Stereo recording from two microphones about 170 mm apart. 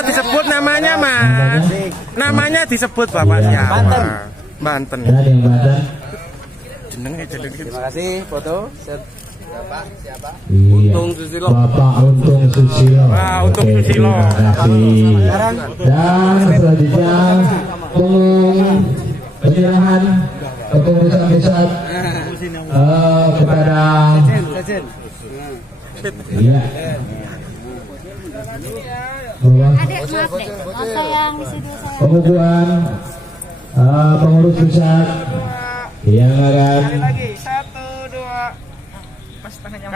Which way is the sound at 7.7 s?
15° right (ahead or behind).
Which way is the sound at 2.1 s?
10° left (ahead or behind).